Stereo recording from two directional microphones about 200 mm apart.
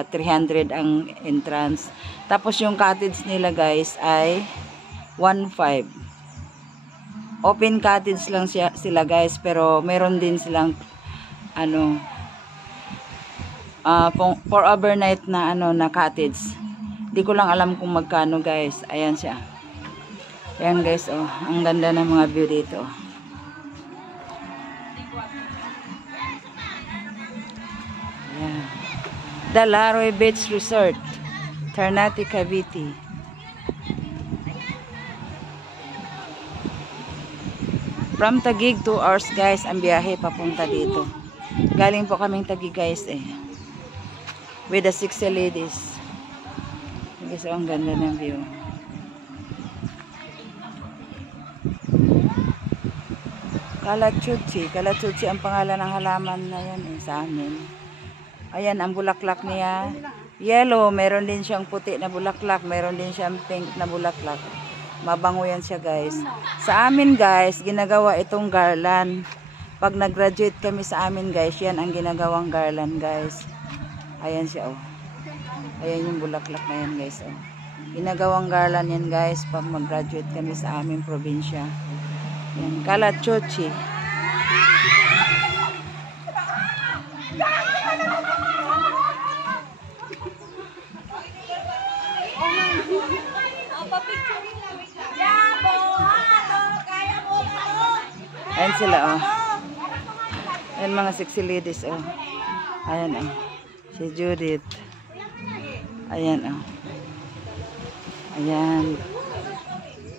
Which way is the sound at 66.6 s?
10° right (ahead or behind).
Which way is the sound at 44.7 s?
Centre (ahead or behind).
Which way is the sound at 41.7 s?
5° right (ahead or behind).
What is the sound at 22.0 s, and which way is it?
Speech, 10° right (ahead or behind).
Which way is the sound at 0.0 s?
10° right (ahead or behind).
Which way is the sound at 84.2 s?
60° left (ahead or behind).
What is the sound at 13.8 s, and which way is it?
Speech, 5° right (ahead or behind).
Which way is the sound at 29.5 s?
5° right (ahead or behind).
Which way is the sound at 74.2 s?
10° right (ahead or behind).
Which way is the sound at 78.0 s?
15° right (ahead or behind).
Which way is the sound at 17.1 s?
10° right (ahead or behind).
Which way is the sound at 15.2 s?
5° left (ahead or behind).